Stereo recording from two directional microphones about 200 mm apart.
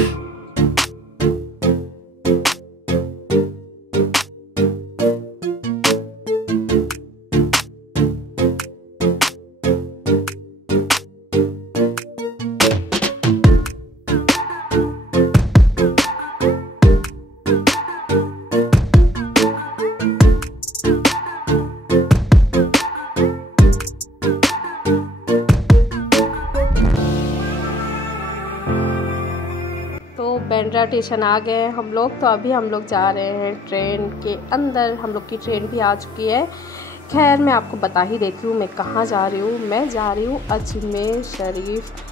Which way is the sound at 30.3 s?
25° left (ahead or behind).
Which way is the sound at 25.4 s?
Centre (ahead or behind).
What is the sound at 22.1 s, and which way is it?
Music, centre (ahead or behind).